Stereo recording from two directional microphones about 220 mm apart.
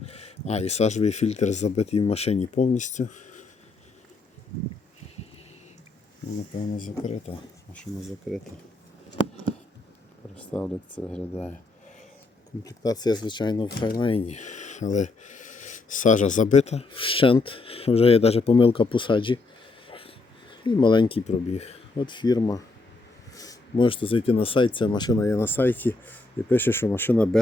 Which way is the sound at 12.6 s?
15° left (ahead or behind).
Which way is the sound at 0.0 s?
30° left (ahead or behind).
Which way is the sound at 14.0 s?
25° left (ahead or behind).